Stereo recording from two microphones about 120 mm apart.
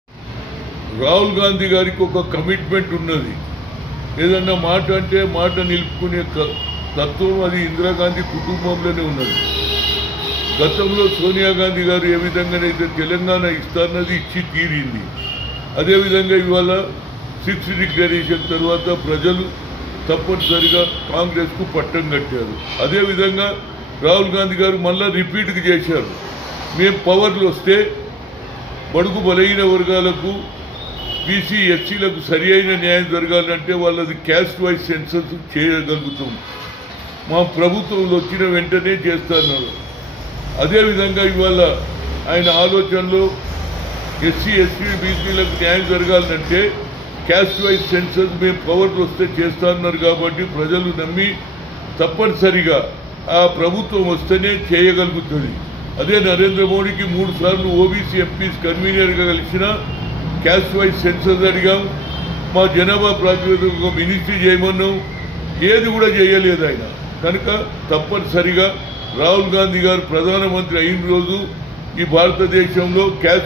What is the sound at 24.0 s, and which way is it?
A man's voice, 20° right (ahead or behind).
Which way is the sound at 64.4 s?
25° right (ahead or behind).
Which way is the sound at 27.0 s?
15° right (ahead or behind).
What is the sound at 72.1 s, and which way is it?
A man's voice, 25° right (ahead or behind).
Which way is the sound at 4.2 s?
15° right (ahead or behind).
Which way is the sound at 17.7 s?
20° right (ahead or behind).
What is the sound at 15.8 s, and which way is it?
A man's voice, 15° right (ahead or behind).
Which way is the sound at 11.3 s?
15° right (ahead or behind).